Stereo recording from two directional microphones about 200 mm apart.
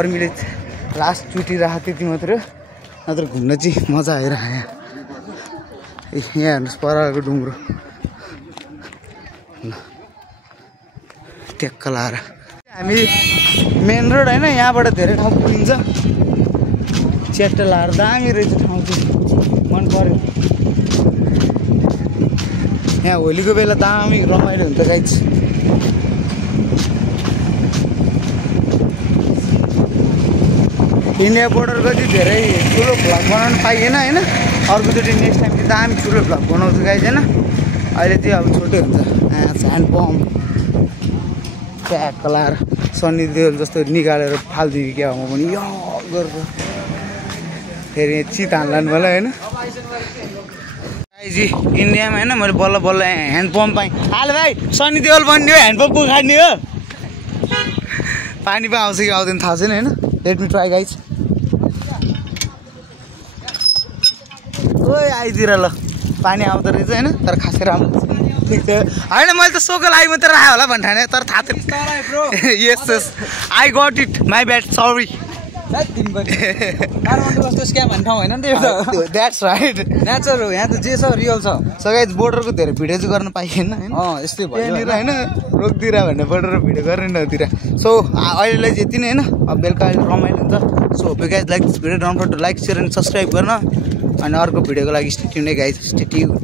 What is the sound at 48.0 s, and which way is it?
Speech, 10° left (ahead or behind).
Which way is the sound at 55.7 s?
40° left (ahead or behind).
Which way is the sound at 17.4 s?
45° left (ahead or behind).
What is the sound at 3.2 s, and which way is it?
Speech, 55° left (ahead or behind).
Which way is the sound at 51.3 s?
10° left (ahead or behind).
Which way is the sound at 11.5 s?
5° left (ahead or behind).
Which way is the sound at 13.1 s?
55° right (ahead or behind).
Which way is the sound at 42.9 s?
15° left (ahead or behind).